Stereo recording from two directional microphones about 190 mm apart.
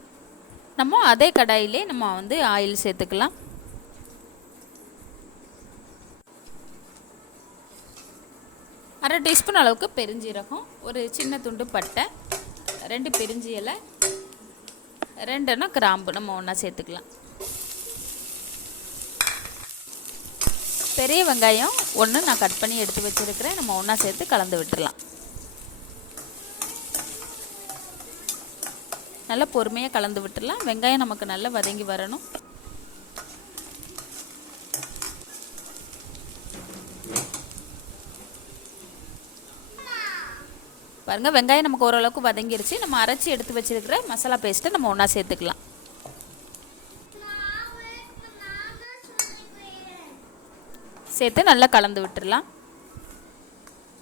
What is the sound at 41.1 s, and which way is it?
A woman's voice, 70° left (ahead or behind).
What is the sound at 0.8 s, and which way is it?
A woman's voice, 70° left (ahead or behind).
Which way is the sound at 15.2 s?
60° left (ahead or behind).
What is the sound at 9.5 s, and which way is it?
A woman's voice, 75° left (ahead or behind).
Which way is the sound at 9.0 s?
70° left (ahead or behind).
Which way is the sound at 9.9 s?
45° left (ahead or behind).